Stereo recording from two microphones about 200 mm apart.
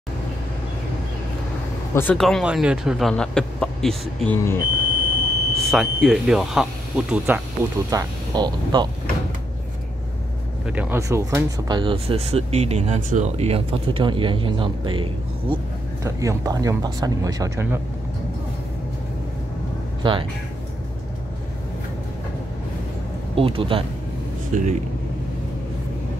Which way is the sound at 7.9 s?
20° right (ahead or behind).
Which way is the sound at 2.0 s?
5° left (ahead or behind).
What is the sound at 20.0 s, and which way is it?
Speech, 25° right (ahead or behind).